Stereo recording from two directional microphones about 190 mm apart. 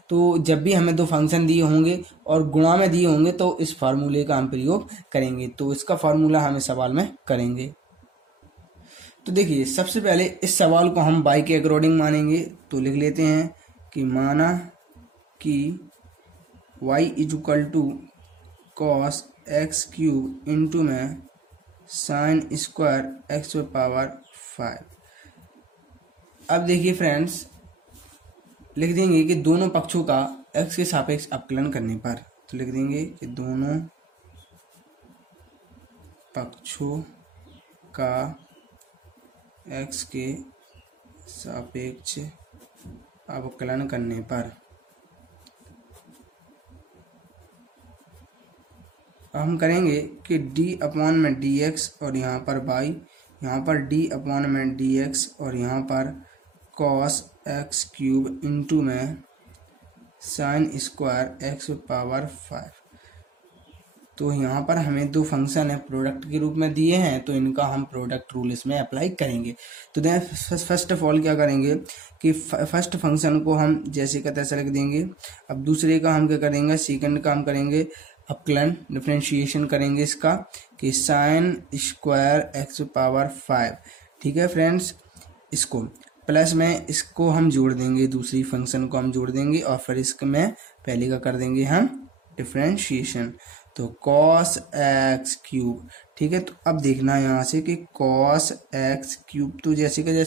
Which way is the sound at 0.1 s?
35° right (ahead or behind).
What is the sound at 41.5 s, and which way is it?
Speech, 50° right (ahead or behind).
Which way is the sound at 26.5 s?
45° right (ahead or behind).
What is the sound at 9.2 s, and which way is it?
Speech, 35° right (ahead or behind).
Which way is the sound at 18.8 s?
50° right (ahead or behind).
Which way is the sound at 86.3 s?
50° right (ahead or behind).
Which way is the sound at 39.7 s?
50° right (ahead or behind).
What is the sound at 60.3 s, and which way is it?
Speech, 55° right (ahead or behind).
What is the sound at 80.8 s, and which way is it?
Speech, 50° right (ahead or behind).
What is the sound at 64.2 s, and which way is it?
Speech, 55° right (ahead or behind).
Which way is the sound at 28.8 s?
50° right (ahead or behind).